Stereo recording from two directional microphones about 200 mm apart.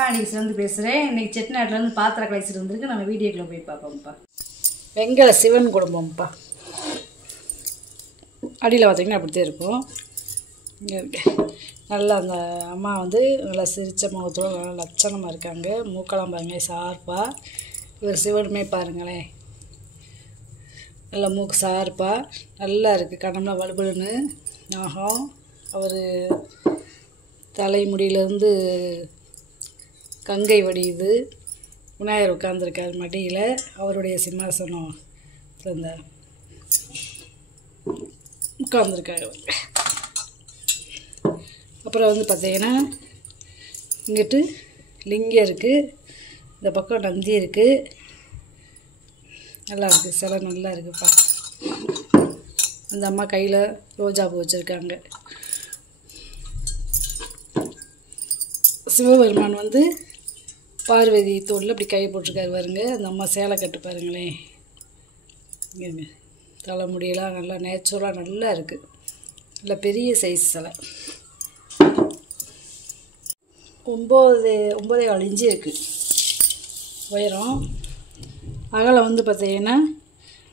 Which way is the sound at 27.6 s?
45° right (ahead or behind).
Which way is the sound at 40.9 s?
45° right (ahead or behind).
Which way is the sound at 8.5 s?
50° right (ahead or behind).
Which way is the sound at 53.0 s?
55° right (ahead or behind).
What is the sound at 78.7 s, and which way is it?
Speech, 50° right (ahead or behind).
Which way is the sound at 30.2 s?
50° right (ahead or behind).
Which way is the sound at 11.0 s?
45° right (ahead or behind).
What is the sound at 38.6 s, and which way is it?
Speech, 55° right (ahead or behind).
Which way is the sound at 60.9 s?
55° right (ahead or behind).